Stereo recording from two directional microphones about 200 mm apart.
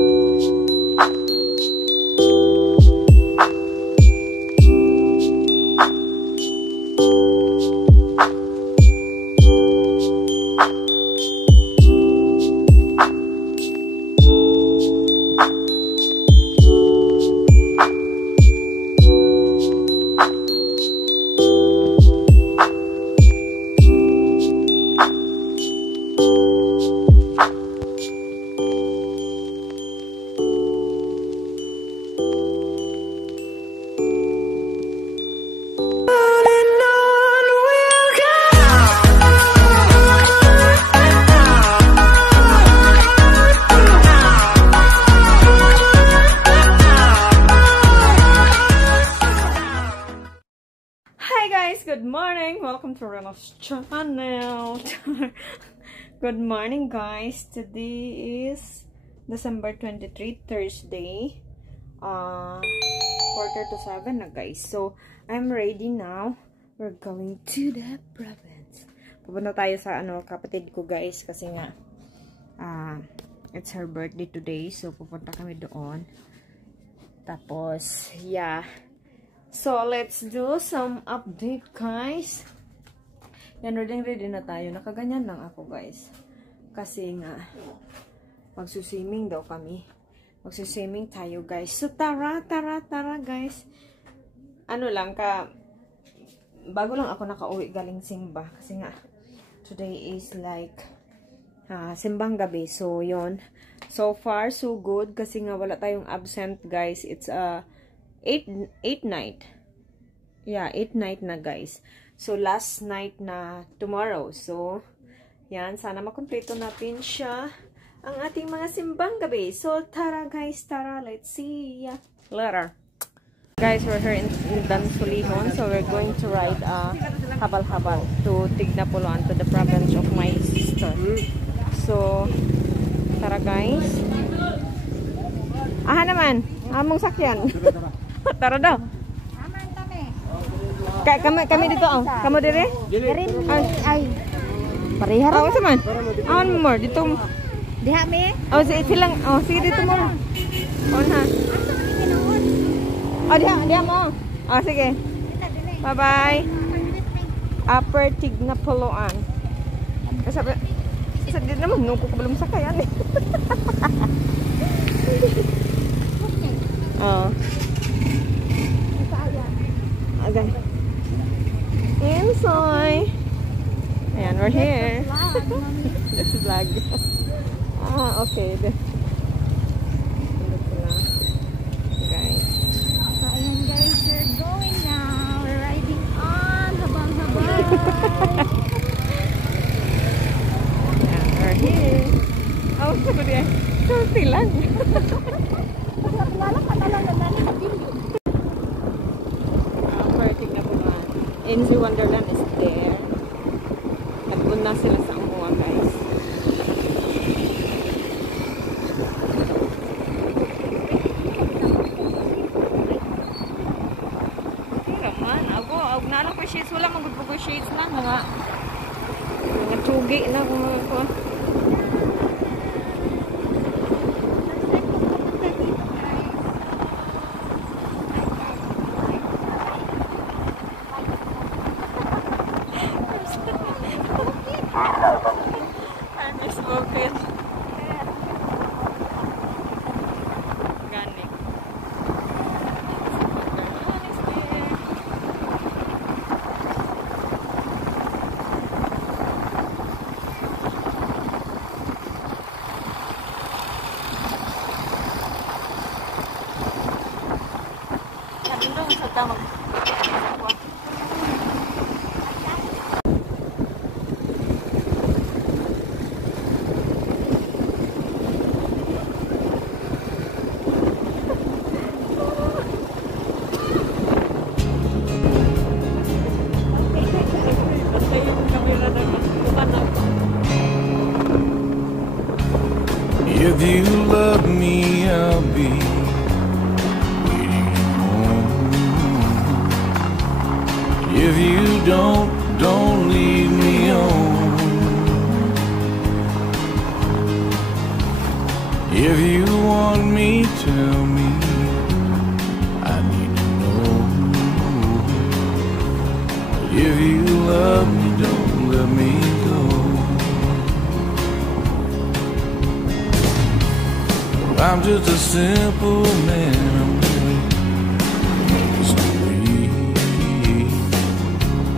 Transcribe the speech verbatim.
Good morning! Welcome to Rena's channel. Good morning, guys. Today is December twenty-third, Thursday. Uh, quarter to seven na, guys. So, I'm ready now. We're going to the province. Pupunta tayo sa ano, kapatid ko, guys. Kasi nga, uh, it's her birthday today. So, pupunta kami doon. Tapos, yeah. So, let's do some update, guys. Yan, ready, ready na tayo. Nakaganyan lang ako, guys. Kasi nga, magsuswimming daw kami. Magsuswimming tayo, guys. So, tara, tara, tara, guys. Ano lang, ka, bago lang ako nakauwi galing simba. Kasi nga, today is like, uh, simbang gabi. So, yon. So far, so good. Kasi nga, wala tayong absent, guys. It's a, uh, eight night. Yeah, eight night na, guys. So, last night na tomorrow. So, yan. Sana makumpleto natin siya ang ating mga simbang gabi. So, tara, guys. Tara. Let's see ya later. Guys, we're here in, in Dansulihon. So, we're going to ride a uh, habal-habal to Tignapuloan, to the province of my sister. So, tara, guys. Aha naman. Among sakyan. Tara daw. Aman kami. Kay kami kami dito oh. Kamu dire? Dire ay ay. Pareha ra. Oh, saman. Awan mo dito. Diha mi? Oh, sige silang. Oh, sige dito mo. On ha. Oh, diha, diha mo. Oh, sige. Bye-bye. Upper Tignapuloan. Sabi sa dito naman nung ko belum sakayan eh. Oh. Okay. Inside. Ayan, we're here. Let's vlog. Ah, oke okay, deh. Guys. So, ayan guys, we're going now. We're riding on habang-habang. Yeah, we're here. Oh, sabi dia. Sorti lang. N Z Wonderland is there. Nagpunta sila sa Amua, guys. Kira man, ako, ako na lang pa shades. Wala magbubugo shades lang, nga. Mga tugi na kung mga ko. If you love me, I'll be waiting home. If you don't, don't leave me on. If you want me, tell me. I need to know. If you love me, don't let me go. I'm just a simple man, I'm really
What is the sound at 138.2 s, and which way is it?
Speech, 5° left (ahead or behind).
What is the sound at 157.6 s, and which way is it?
Speech, 15° right (ahead or behind).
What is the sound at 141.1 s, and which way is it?
Speech, 15° left (ahead or behind).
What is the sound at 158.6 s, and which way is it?
Speech, centre (ahead or behind).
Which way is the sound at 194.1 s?
Centre (ahead or behind).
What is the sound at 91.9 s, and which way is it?
A woman's voice, centre (ahead or behind).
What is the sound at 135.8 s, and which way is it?
A woman's voice, 10° left (ahead or behind).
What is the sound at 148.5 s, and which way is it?
Speech, 5° left (ahead or behind).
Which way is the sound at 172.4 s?
25° right (ahead or behind).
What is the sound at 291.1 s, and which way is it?
Music, centre (ahead or behind).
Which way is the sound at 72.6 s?
10° left (ahead or behind).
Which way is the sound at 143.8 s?
15° right (ahead or behind).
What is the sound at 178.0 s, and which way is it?
Speech, 10° right (ahead or behind).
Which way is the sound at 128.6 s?
Centre (ahead or behind).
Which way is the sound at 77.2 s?
10° left (ahead or behind).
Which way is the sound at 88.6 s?
10° left (ahead or behind).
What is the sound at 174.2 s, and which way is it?
Speech, 5° right (ahead or behind).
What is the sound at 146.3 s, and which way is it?
Speech, 10° left (ahead or behind).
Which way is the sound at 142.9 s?
30° left (ahead or behind).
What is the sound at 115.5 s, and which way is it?
A woman's voice, 5° left (ahead or behind).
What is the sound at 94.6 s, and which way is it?
Speech, 5° left (ahead or behind).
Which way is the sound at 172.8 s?
10° right (ahead or behind).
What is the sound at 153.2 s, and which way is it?
Speech, 15° left (ahead or behind).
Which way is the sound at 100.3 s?
15° left (ahead or behind).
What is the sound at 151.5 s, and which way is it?
Vehicle, 55° right (ahead or behind).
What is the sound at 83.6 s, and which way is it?
A woman's voice, 5° left (ahead or behind).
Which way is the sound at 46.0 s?
Centre (ahead or behind).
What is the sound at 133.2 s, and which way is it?
Speech, 5° left (ahead or behind).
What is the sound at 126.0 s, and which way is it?
Speech, 15° right (ahead or behind).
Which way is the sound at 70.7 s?
30° left (ahead or behind).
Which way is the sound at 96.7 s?
10° left (ahead or behind).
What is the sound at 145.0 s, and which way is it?
Speech, 5° right (ahead or behind).